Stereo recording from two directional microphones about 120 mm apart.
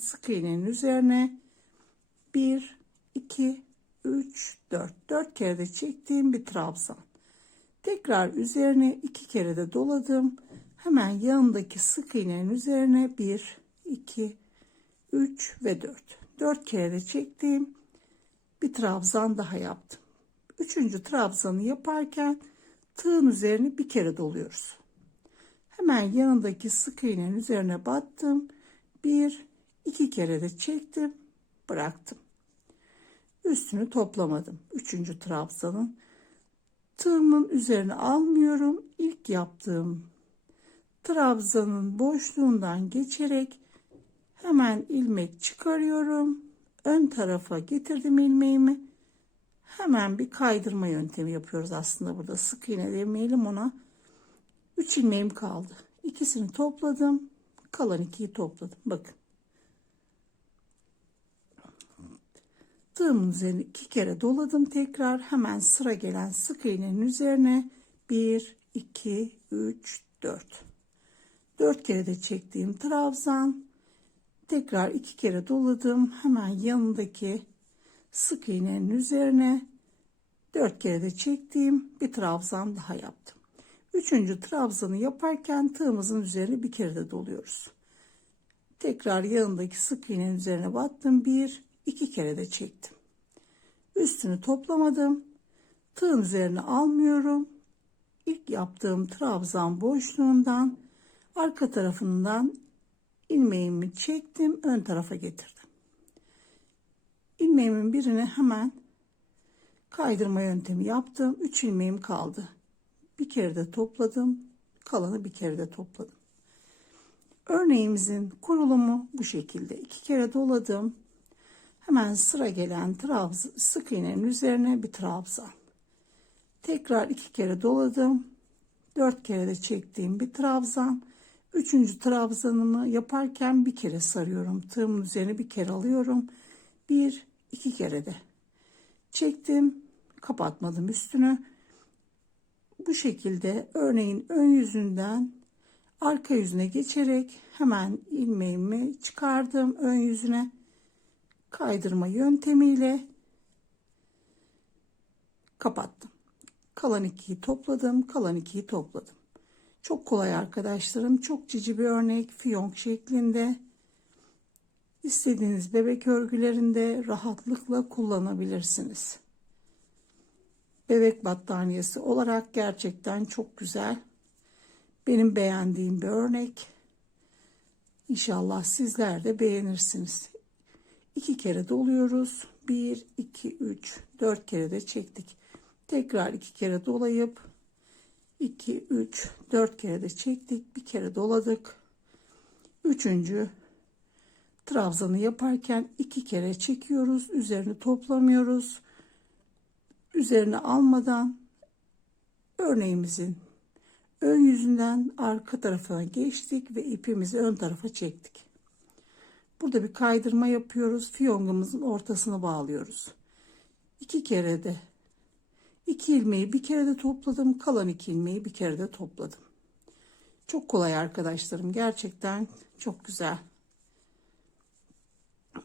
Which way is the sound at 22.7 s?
20° right (ahead or behind).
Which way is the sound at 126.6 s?
20° right (ahead or behind).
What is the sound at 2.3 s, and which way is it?
Speech, 20° right (ahead or behind).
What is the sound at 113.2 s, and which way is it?
A woman's voice, 20° right (ahead or behind).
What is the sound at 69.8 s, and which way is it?
Speech, 25° right (ahead or behind).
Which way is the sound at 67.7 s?
20° right (ahead or behind).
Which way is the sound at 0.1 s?
20° right (ahead or behind).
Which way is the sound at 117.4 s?
20° right (ahead or behind).